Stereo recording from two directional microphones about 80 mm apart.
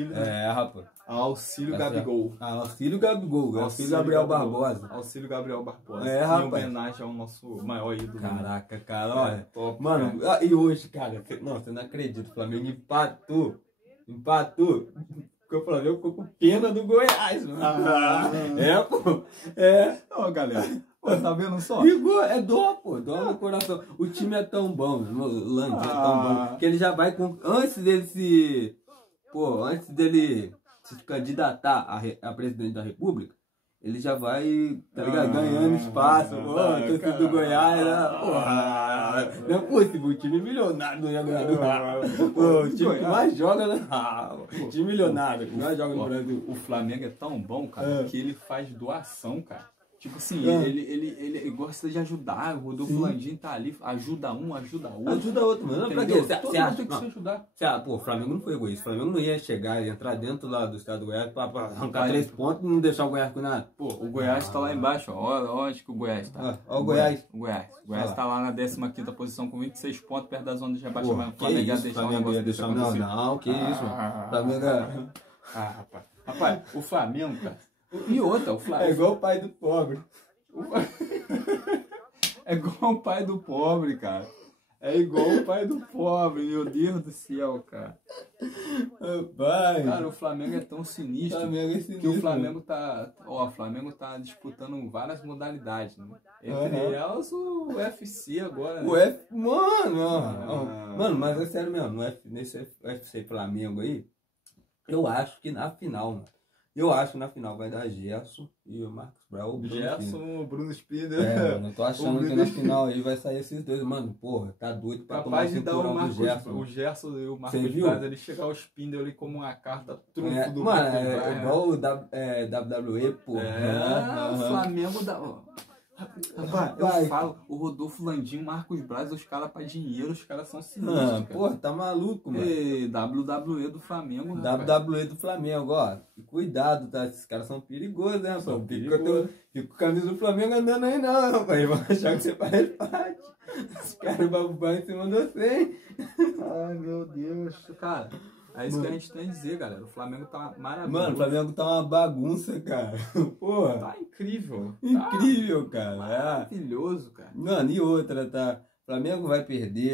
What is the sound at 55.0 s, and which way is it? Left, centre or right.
Speech, left.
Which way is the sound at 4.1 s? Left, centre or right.
Left.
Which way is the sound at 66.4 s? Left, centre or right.
Left.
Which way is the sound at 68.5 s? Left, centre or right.
Right.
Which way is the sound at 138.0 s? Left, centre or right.
Left.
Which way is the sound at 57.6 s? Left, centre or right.
Left.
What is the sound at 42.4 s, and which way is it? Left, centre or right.
Speech, left.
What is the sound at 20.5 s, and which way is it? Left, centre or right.
Speech, left.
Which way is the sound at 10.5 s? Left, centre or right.
Left.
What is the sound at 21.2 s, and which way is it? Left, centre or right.
Speech, right.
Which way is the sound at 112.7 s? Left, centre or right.
Left.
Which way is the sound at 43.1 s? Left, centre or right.
Left.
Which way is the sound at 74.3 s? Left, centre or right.
Left.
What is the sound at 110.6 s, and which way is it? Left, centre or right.
Speech, right.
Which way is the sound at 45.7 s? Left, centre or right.
Left.